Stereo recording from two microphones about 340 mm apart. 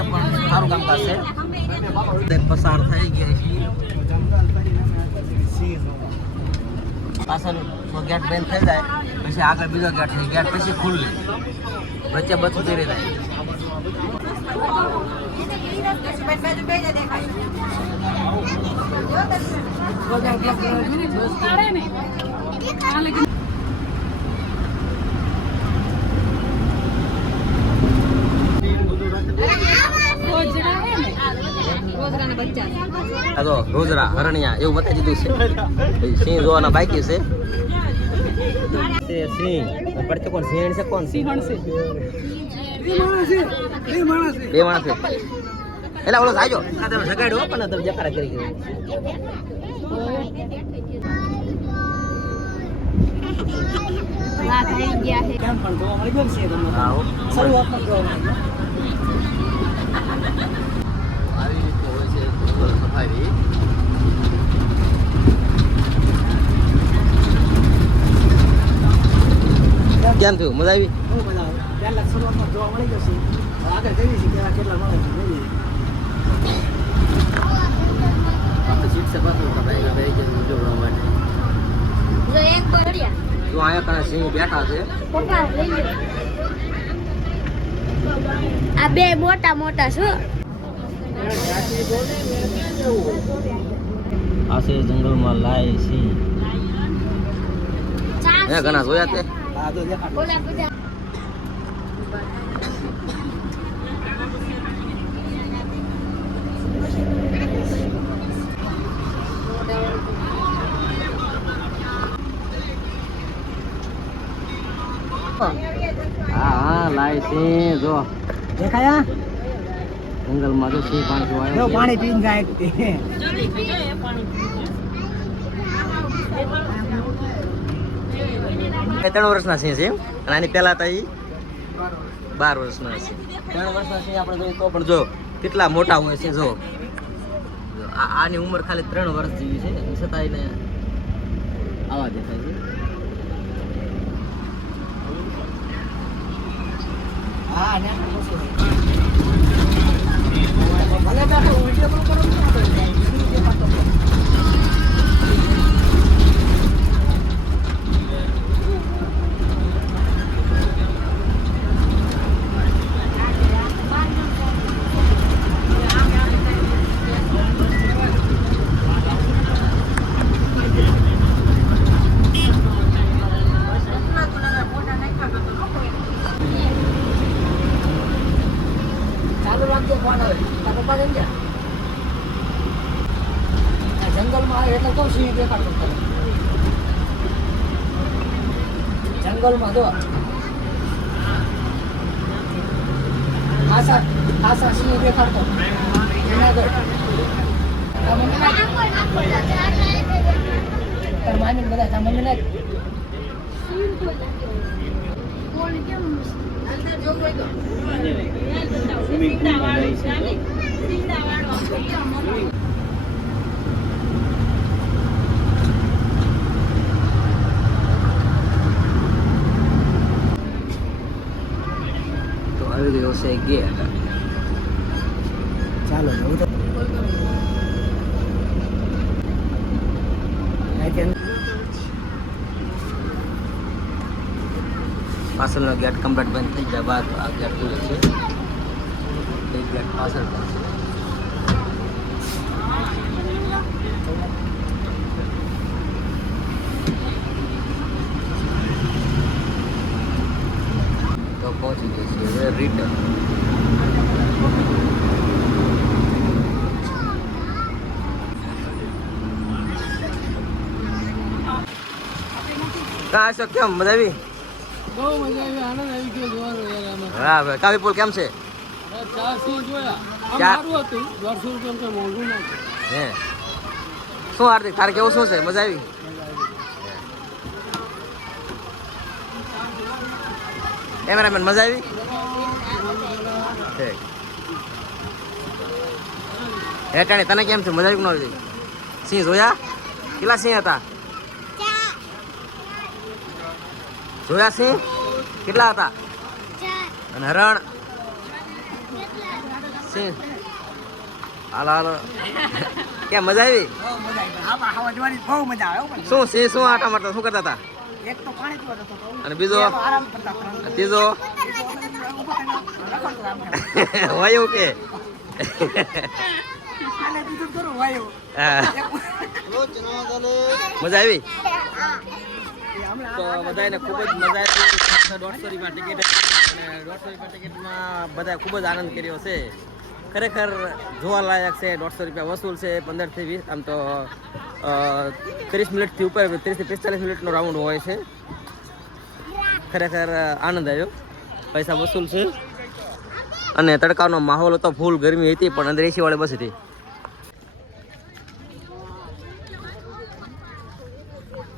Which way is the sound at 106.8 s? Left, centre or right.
Centre.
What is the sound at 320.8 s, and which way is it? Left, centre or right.
Speech, centre.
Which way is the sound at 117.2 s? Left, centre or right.
Centre.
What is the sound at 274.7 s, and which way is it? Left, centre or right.
Speech, centre.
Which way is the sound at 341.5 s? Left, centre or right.
Centre.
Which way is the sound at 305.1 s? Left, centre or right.
Centre.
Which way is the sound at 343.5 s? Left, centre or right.
Centre.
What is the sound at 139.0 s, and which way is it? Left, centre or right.
Speech, centre.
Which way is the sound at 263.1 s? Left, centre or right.
Centre.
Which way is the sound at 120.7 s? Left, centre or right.
Centre.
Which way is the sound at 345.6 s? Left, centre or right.
Centre.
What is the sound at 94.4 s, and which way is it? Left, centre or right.
Speech, centre.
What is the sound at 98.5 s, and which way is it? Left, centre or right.
Speech, centre.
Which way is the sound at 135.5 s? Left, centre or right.
Centre.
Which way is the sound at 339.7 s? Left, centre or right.
Centre.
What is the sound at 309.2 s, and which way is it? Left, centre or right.
Speech, centre.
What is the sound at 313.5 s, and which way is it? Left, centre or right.
Speech, centre.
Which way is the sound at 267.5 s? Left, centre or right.
Centre.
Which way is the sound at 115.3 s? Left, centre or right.
Centre.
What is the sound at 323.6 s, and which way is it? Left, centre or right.
Speech, centre.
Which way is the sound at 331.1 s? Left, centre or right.
Centre.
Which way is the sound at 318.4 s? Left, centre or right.
Centre.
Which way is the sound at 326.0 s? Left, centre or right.
Left.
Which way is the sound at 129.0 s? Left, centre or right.
Centre.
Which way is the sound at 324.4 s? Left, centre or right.
Left.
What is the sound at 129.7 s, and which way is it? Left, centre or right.
Speech, centre.